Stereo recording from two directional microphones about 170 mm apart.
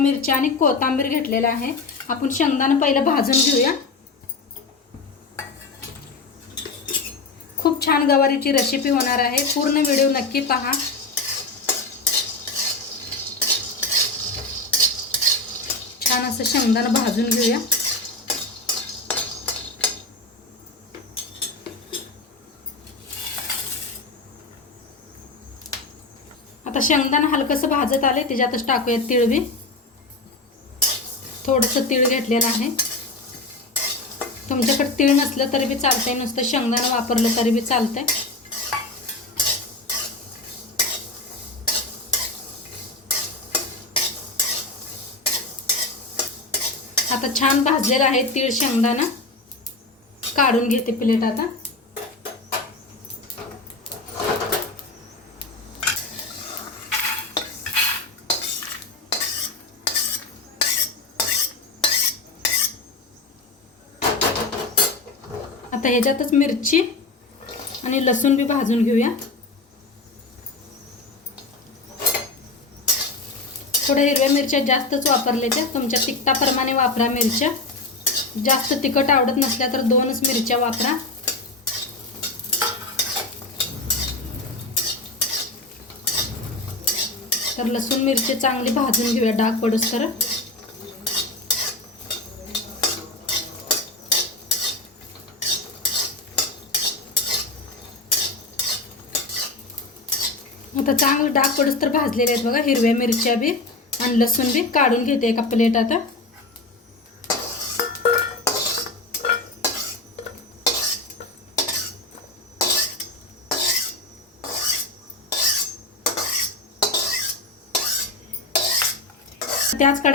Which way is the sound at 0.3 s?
50° left (ahead or behind).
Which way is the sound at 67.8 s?
45° left (ahead or behind).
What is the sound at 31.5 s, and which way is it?
Speech, 45° left (ahead or behind).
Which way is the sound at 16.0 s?
70° left (ahead or behind).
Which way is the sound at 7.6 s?
65° left (ahead or behind).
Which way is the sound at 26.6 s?
50° left (ahead or behind).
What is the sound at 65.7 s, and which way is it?
Speech, 50° left (ahead or behind).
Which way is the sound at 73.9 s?
45° left (ahead or behind).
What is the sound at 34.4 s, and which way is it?
Speech, 45° left (ahead or behind).